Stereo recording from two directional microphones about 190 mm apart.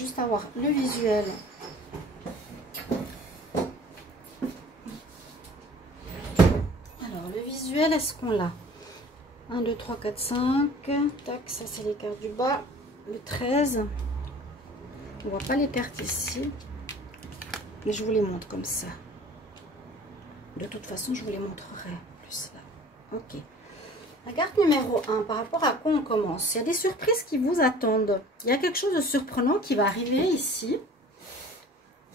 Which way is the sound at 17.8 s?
40° left (ahead or behind).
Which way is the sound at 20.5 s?
40° left (ahead or behind).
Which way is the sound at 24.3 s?
20° left (ahead or behind).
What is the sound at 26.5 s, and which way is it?
Speech, 45° left (ahead or behind).